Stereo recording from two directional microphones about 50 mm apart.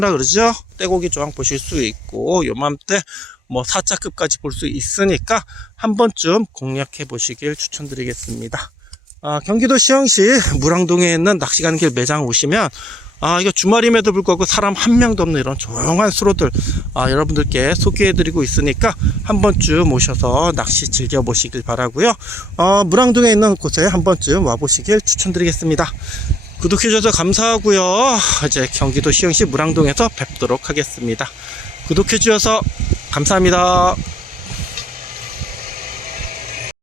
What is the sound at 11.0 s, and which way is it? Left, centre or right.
Speech, right.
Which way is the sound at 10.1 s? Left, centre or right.
Right.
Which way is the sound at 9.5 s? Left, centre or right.
Right.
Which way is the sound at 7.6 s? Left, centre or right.
Right.